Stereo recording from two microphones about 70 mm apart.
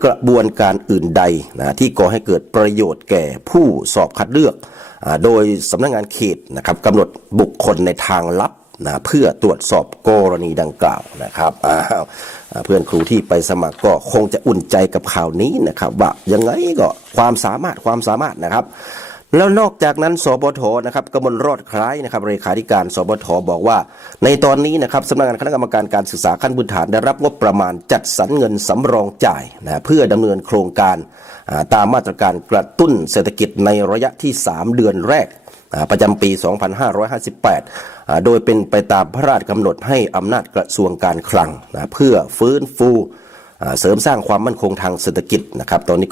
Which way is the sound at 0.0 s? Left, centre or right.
Right.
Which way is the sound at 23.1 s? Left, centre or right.
Right.